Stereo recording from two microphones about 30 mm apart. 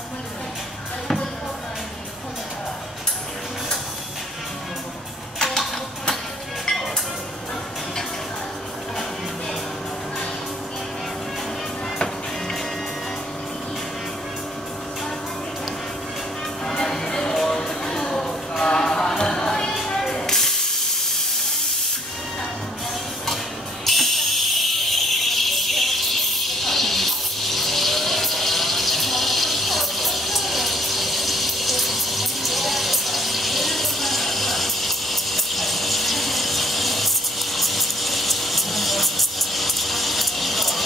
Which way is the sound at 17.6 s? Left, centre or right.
Centre.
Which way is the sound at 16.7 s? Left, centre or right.
Centre.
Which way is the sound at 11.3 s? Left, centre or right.
Centre.